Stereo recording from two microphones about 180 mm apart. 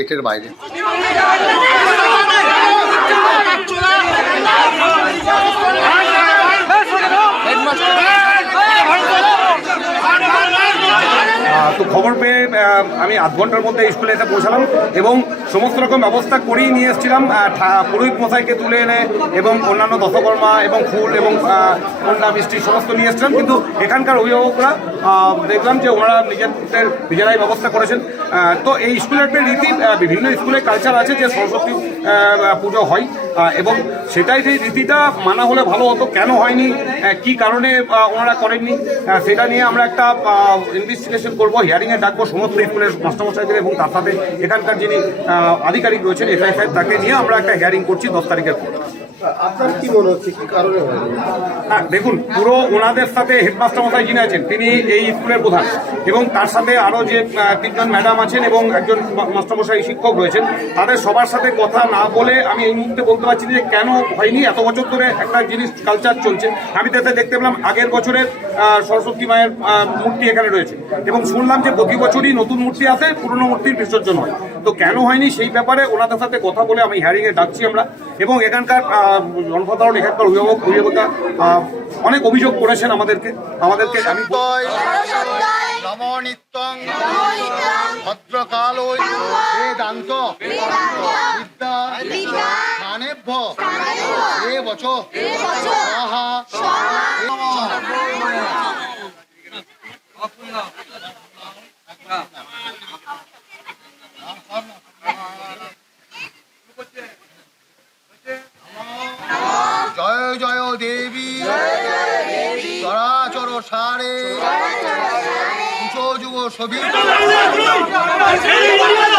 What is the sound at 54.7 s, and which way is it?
A man's voice, 15° right (ahead or behind).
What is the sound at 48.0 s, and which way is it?
A man's voice, 15° right (ahead or behind).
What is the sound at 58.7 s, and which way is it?
A man's voice, 20° right (ahead or behind).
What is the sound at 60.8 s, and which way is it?
A man's voice, 15° right (ahead or behind).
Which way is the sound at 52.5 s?
15° right (ahead or behind).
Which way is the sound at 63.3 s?
15° right (ahead or behind).